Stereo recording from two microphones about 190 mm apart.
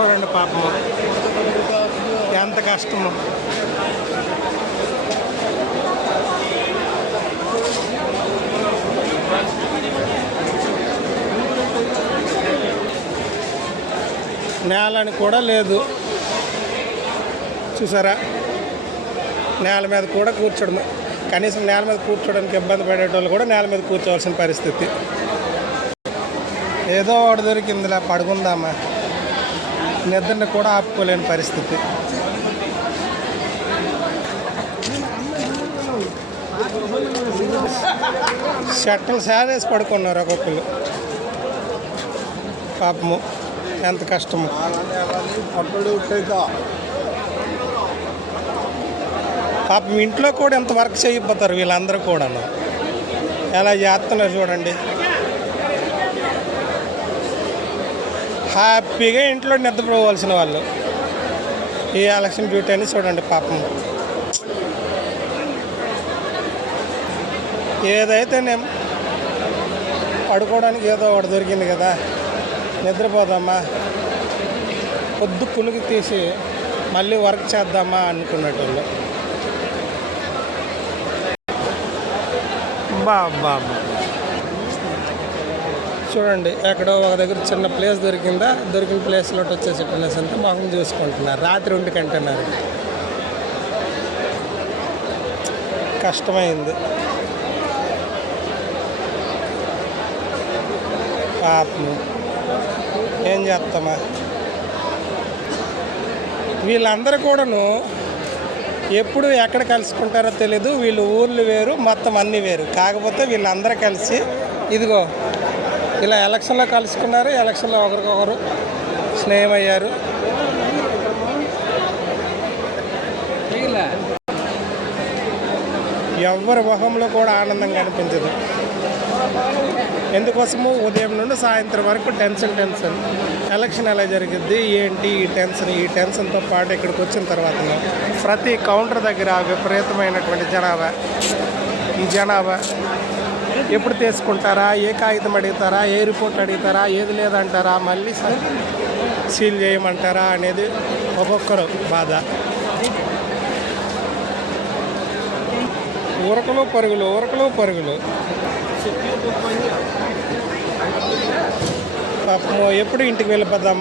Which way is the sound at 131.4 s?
40° right (ahead or behind).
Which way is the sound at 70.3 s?
45° right (ahead or behind).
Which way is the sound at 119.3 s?
55° right (ahead or behind).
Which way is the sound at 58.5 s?
45° right (ahead or behind).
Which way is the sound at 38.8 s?
40° right (ahead or behind).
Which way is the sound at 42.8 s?
35° right (ahead or behind).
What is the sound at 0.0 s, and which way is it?
Speech, 35° left (ahead or behind).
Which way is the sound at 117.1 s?
55° right (ahead or behind).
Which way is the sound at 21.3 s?
90° right.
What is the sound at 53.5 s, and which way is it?
Speech, 40° right (ahead or behind).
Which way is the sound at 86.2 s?
70° right (ahead or behind).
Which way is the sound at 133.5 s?
35° right (ahead or behind).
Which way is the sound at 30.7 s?
25° right (ahead or behind).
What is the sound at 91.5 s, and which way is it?
Speech, 85° right.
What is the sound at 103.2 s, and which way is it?
Speech, 40° right (ahead or behind).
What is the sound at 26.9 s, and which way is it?
Speech, 20° right (ahead or behind).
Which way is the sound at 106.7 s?
40° right (ahead or behind).